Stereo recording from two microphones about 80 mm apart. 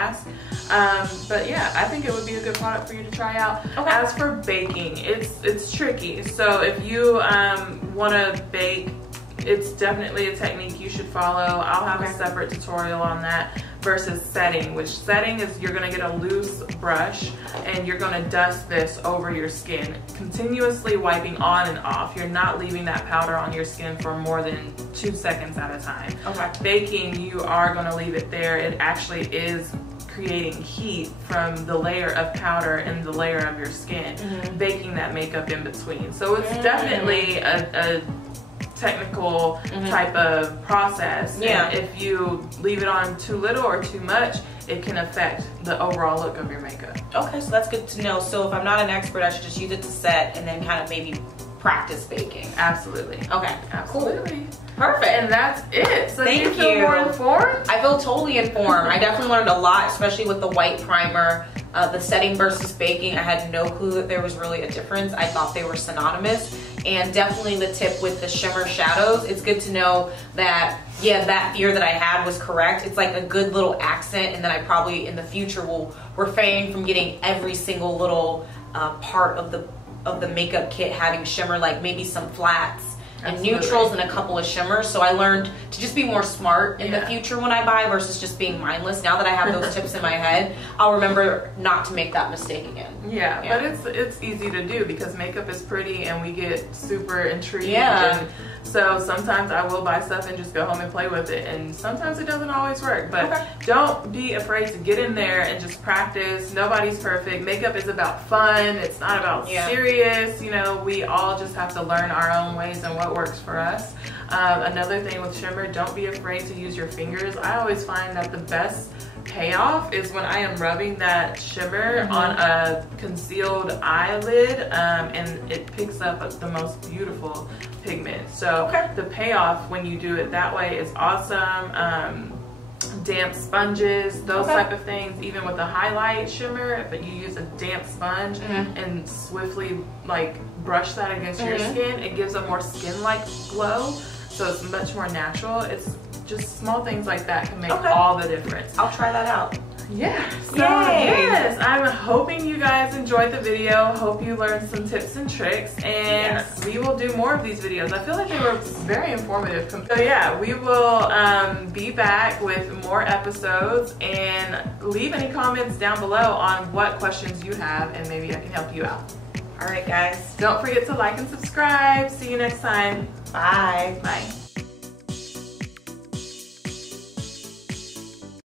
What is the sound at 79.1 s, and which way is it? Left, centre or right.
Speech, left.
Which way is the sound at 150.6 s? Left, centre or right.
Centre.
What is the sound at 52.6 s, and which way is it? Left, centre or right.
A woman's voice, centre.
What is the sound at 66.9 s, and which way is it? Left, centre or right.
Speech, centre.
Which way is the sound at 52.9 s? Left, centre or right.
Centre.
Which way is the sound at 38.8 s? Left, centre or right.
Centre.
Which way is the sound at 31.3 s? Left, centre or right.
Centre.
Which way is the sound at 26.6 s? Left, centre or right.
Centre.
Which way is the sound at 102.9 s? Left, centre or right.
Centre.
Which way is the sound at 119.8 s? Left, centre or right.
Centre.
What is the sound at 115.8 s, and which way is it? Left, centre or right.
Speech, centre.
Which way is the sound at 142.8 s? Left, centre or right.
Centre.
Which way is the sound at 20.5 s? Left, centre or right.
Centre.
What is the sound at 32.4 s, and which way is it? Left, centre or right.
Speech, centre.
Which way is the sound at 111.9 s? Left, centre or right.
Centre.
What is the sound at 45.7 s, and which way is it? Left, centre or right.
Speech, centre.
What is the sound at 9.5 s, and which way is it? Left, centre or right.
Speech, centre.